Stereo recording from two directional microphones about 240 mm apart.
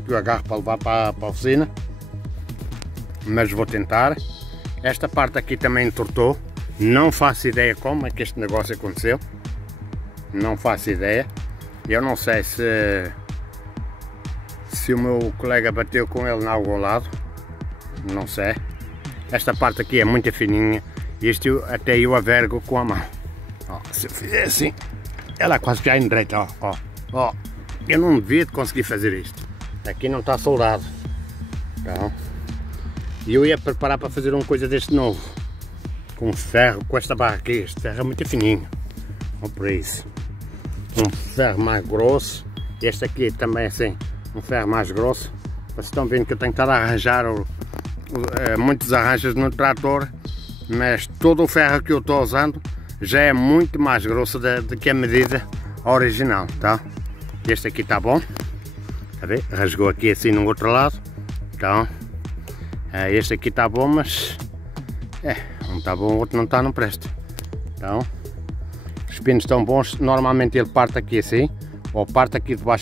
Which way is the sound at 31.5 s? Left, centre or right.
Centre.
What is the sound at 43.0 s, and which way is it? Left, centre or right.
Speech, centre.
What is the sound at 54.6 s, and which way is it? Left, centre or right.
Speech, centre.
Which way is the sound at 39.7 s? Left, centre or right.
Centre.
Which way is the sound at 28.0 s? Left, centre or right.
Centre.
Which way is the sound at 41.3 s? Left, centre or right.
Centre.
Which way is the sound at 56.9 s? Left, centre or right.
Centre.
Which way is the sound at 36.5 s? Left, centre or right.
Centre.